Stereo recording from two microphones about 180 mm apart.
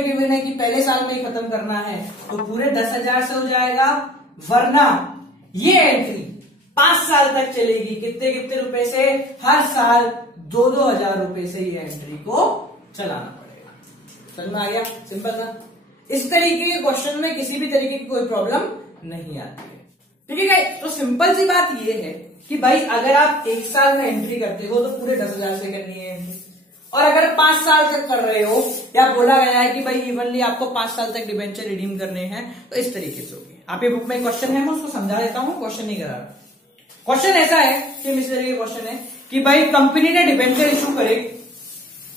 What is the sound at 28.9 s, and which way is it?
Speech, 10° left (ahead or behind).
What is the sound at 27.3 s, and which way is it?
Speech, 25° left (ahead or behind).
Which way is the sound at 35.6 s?
Centre (ahead or behind).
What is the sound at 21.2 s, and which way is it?
Speech, centre (ahead or behind).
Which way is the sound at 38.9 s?
Centre (ahead or behind).